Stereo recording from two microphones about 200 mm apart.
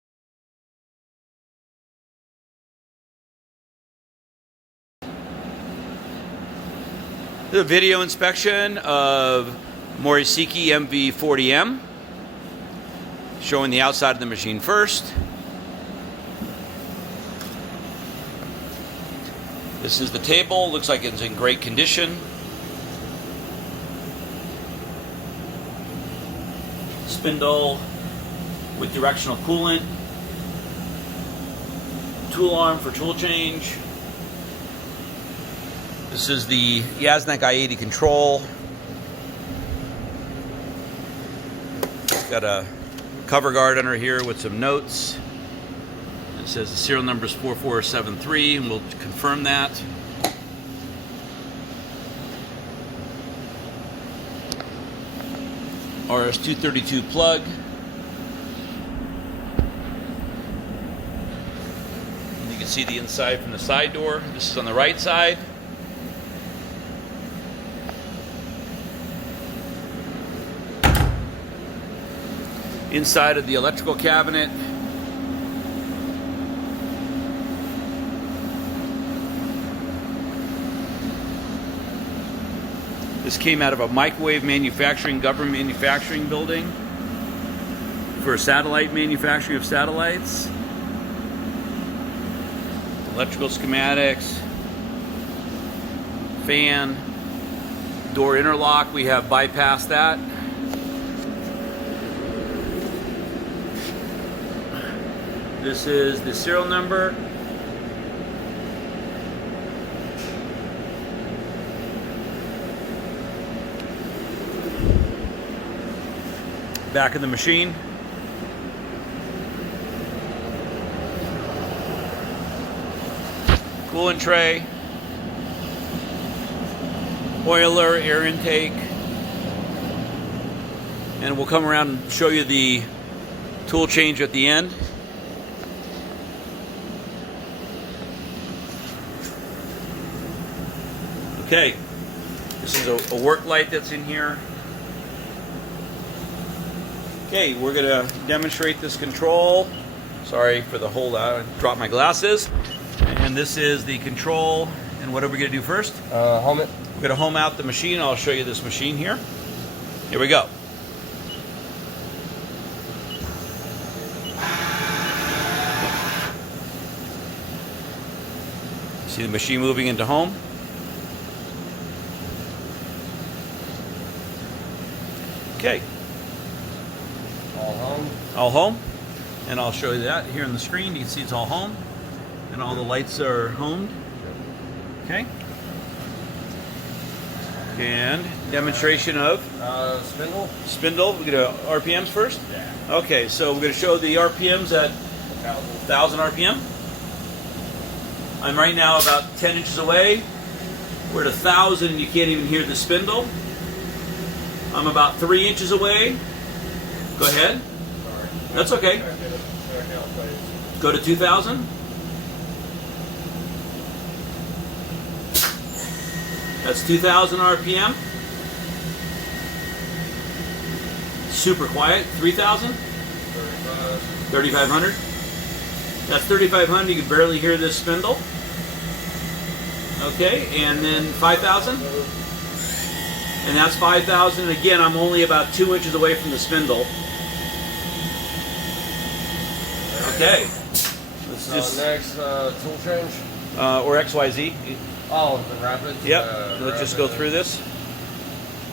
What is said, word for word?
The video inspection of Morisiki M V forty M, showing the outside of the machine first. This is the table, looks like it's in great condition. Spindle with directional coolant. Tool arm for tool change. This is the Yasnac I eighty control. Got a cover guard under here with some notes. It says the serial number is four four seven three, and we'll confirm that. R S two thirty-two plug. And you can see the inside from the side door. This is on the right side. Inside of the electrical cabinet. This came out of a microwave manufacturing, government manufacturing building for satellite manufacturing of satellites. Electrical schematics, fan, door interlock, we have bypassed that. This is the serial number. Back of the machine. Coolant tray. Oiler, air intake. And we'll come around and show you the tool change at the end. Okay, this is a, a work light that's in here. Okay, we're going to demonstrate this control. Sorry for the hold out, I dropped my glasses. And this is the control. And what are we going to do first? Uh, home it. We're going to home out the machine. I'll show you this machine here. Here we go. See the machine moving into home? Okay. All home. All home. And I'll show you that here on the screen. You can see it's all home. And all the lights are homed. Okay. And demonstration of? Uh, spindle. Spindle. We're going to R P Ms first? Yeah. Okay, so we're going to show the R P Ms at one thousand R P M. I'm right now about ten inches away. We're at one thousand and you can't even hear the spindle. I'm about three inches away. Go ahead. Sorry. That's okay. Go to two thousand. That's two thousand R P M. Super quiet. three thousand. thirty-five hundred. That's thirty-five hundred. You can barely hear this spindle. Okay, and then five thousand. And that's five thousand. Again, I'm only about two inches away from the spindle. Okay. Let's just uh, next uh, tool change. Uh, or X Y Z. Oh, the rapid. Yep. Uh, let's rapid. Just go through this.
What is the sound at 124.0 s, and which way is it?
Speech, centre (ahead or behind).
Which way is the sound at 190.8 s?
15° left (ahead or behind).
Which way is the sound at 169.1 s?
Centre (ahead or behind).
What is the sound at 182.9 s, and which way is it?
Speech, centre (ahead or behind).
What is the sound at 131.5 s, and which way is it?
Speech, 10° left (ahead or behind).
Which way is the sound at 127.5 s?
15° left (ahead or behind).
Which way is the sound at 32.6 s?
30° left (ahead or behind).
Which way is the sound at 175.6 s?
Centre (ahead or behind).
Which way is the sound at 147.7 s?
15° left (ahead or behind).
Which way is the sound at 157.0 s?
Centre (ahead or behind).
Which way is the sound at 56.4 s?
15° left (ahead or behind).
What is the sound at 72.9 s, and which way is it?
A man's voice, 5° right (ahead or behind).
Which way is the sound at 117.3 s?
90° left.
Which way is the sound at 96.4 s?
5° left (ahead or behind).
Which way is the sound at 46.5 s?
5° right (ahead or behind).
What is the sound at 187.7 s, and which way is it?
Speech, 10° left (ahead or behind).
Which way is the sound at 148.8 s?
15° right (ahead or behind).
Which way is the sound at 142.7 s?
Centre (ahead or behind).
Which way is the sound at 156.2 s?
25° left (ahead or behind).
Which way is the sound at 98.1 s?
15° right (ahead or behind).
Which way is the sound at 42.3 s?
10° left (ahead or behind).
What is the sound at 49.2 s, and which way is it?
Speech, 5° right (ahead or behind).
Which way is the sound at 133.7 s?
Centre (ahead or behind).